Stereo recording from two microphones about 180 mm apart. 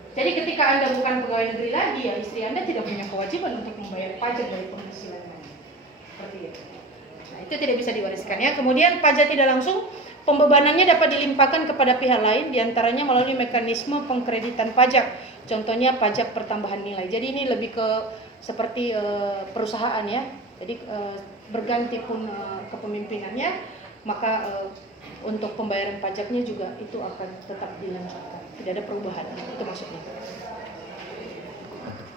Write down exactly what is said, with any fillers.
Jadi ketika Anda bukan pegawai negeri lagi, ya istri Anda tidak punya kewajiban untuk membayar pajak dari penghasilan Anda. Seperti itu. Nah, itu tidak bisa diwariskan ya. Kemudian pajak tidak langsung, pembebanannya dapat dilimpahkan kepada pihak lain, diantaranya melalui mekanisme pengkreditan pajak. Contohnya pajak pertambahan nilai. Jadi ini lebih ke seperti uh, perusahaan ya. Jadi uh, berganti pun uh, kepemimpinannya, maka uh, untuk pembayaran pajaknya juga itu akan tetap dilanjutkan. Tidak ada perubahan. Itu maksudnya.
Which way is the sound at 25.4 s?
35° left (ahead or behind).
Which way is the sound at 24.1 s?
45° left (ahead or behind).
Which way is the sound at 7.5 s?
45° left (ahead or behind).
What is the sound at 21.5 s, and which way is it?
A woman's voice, 35° left (ahead or behind).